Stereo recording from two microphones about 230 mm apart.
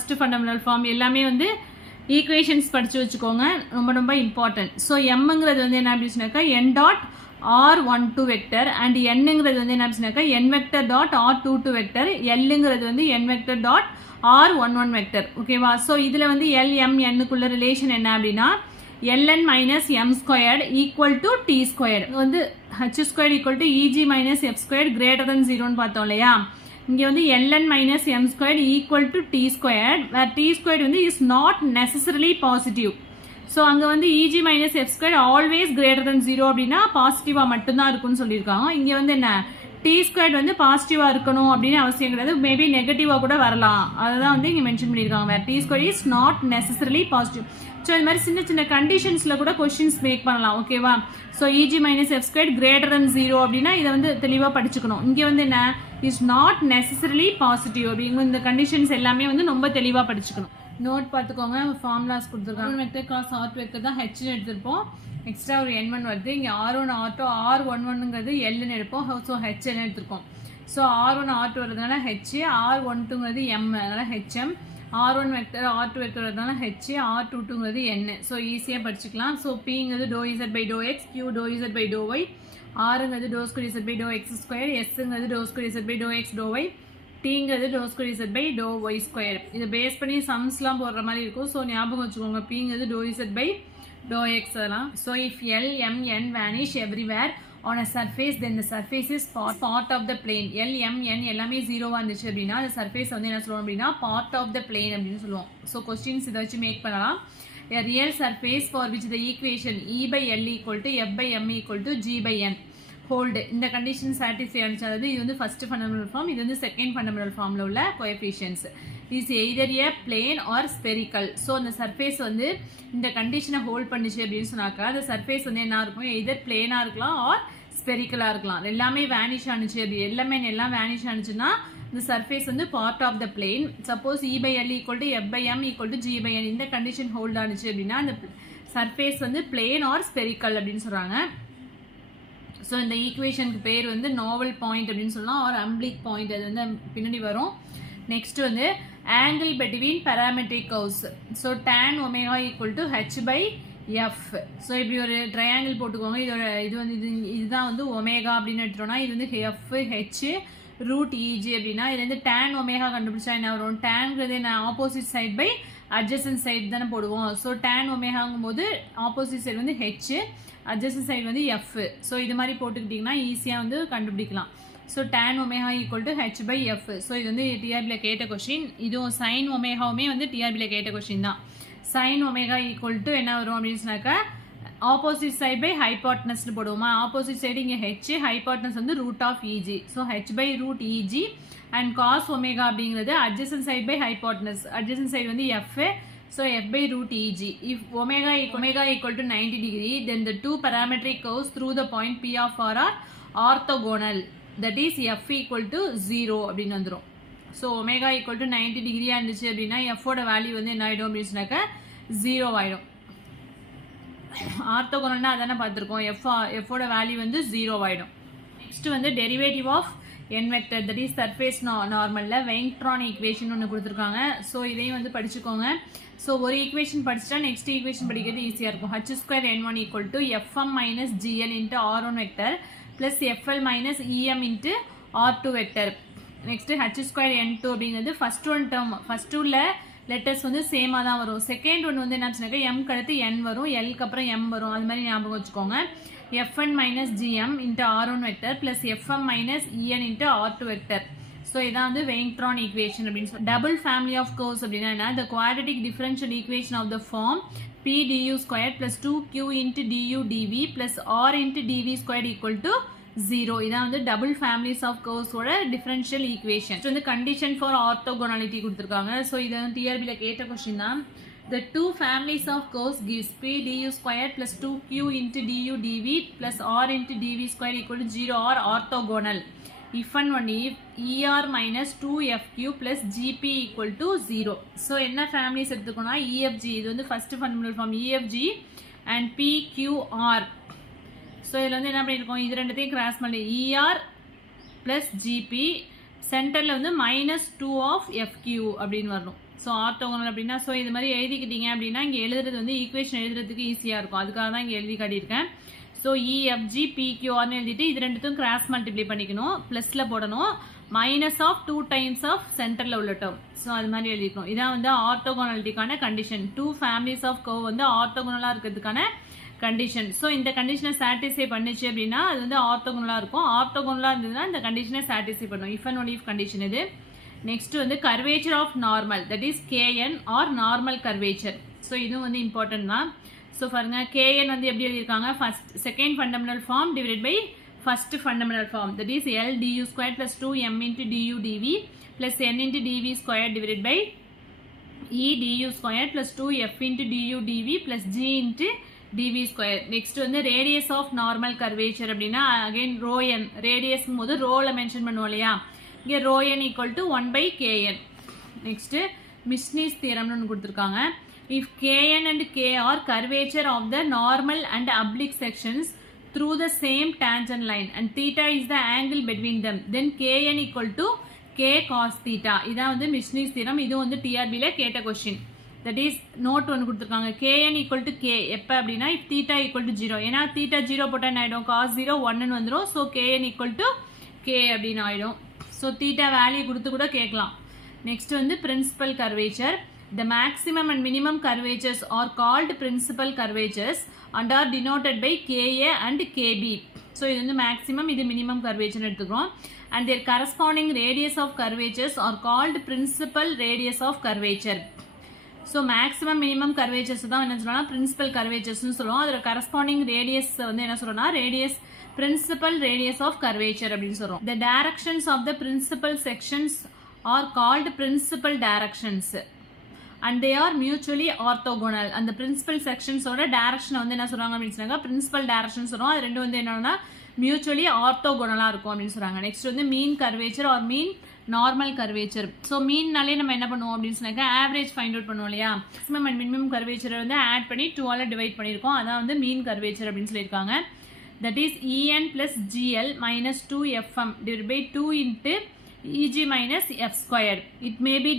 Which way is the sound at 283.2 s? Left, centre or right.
Centre.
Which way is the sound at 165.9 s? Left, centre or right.
Centre.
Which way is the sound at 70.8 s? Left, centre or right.
Centre.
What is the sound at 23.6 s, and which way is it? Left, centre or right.
A woman's voice, centre.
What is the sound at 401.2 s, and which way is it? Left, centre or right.
A woman's voice, centre.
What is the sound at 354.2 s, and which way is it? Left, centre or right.
A woman's voice, centre.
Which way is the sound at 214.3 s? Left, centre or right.
Centre.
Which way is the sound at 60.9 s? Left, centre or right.
Centre.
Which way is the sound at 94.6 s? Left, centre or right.
Centre.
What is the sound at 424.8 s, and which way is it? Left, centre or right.
A woman's voice, centre.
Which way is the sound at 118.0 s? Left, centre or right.
Centre.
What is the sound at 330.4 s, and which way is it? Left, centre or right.
A woman's voice, centre.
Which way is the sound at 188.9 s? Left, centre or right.
Centre.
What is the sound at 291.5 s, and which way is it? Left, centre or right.
A woman's voice, centre.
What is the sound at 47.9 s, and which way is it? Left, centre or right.
A woman's voice, centre.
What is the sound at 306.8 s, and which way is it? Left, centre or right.
A woman's voice, centre.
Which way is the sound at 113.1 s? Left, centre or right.
Centre.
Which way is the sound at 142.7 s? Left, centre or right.
Centre.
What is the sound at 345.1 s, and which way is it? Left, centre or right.
A woman's voice, centre.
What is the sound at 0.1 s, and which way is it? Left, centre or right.
A woman's voice, centre.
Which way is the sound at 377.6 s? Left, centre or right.
Centre.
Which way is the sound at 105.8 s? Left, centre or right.
Centre.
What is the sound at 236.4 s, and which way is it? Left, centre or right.
A woman's voice, centre.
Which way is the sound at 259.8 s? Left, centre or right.
Centre.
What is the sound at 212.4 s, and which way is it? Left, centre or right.
A woman's voice, centre.